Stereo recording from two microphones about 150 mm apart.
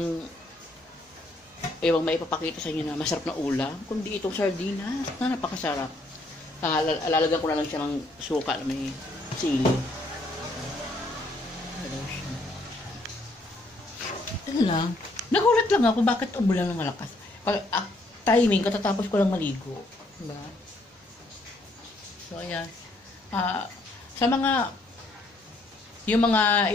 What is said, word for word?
Ewan may ipapakita sa inyo na masarap na ulam, kundi itong sardinas na napakasarap. Uh, lalagyan ko na lang siya ng suka na may sili. Ano lang, nagulat lang ako bakit umulan ng malakas. Uh, timing, katatapos ko lang maligo. Diba? So, ayan. Uh, sa mga, yung mga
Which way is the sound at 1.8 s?
10° left (ahead or behind).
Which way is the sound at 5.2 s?
15° left (ahead or behind).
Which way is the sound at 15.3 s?
10° left (ahead or behind).